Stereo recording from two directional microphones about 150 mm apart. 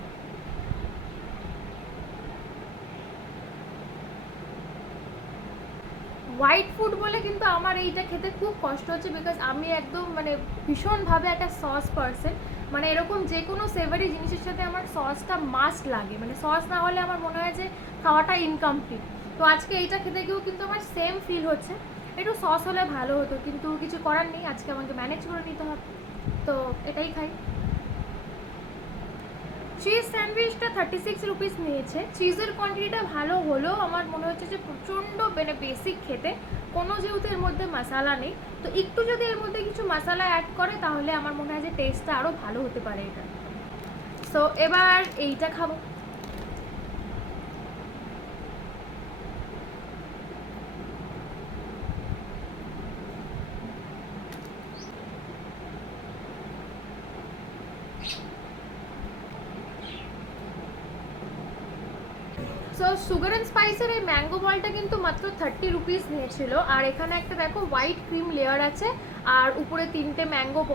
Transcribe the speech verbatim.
White food বলে কিন্তু আমার এইটা খেতে খুব কষ্ট হচ্ছে, বিকজ আমি একদম মানে ভীষণভাবে একটা সস পার্সন, মানে এরকম যে কোনো সেভারি জিনিসের সাথে আমার সসটা মাস্ট লাগে, মানে সস না হলে আমার মনে হয় যে খাওয়াটা ইনকমপ্লিট। তো আজকে এইটা খেতে গিয়েও কিন্তু আমার সেম ফিল হচ্ছে, একটু সস হলে ভালো হতো, কিন্তু কিছু করার নেই, আজকে আমাকে ম্যানেজ করে নিতে হবে, তো এটাই খাই। চিজ স্যান্ডউইচটা থার্টি সিক্স রুপিস নিয়েছে। চিজের কোয়ান্টিটিটা ভালো হলেও আমার মনে হচ্ছে যে প্রচণ্ড মানে বেসিক খেতে, কোনো যেহেতু এর মধ্যে মশলা নেই, তো একটু যদি এর মধ্যে কিছু মশলা অ্যাড করে তাহলে আমার মনে হয় যে টেস্টটা আরও ভালো হতে পারে এটা। সো এবার এইটা খাবো। সো সুগার অ্যান্ড স্পাইসের এই ম্যাঙ্গো বলটা কিন্তু মাত্র থার্টি রুপিস নিয়েছিল, আর এখানে একটা দেখো হোয়াইট ক্রিম লেয়ার আছে আর উপরে তিনটে ম্যাঙ্গো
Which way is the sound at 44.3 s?
15° left (ahead or behind).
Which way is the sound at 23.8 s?
15° left (ahead or behind).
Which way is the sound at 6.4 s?
15° left (ahead or behind).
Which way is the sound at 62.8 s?
20° left (ahead or behind).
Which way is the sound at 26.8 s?
20° left (ahead or behind).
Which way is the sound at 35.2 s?
15° left (ahead or behind).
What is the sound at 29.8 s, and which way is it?
A woman's voice, 15° left (ahead or behind).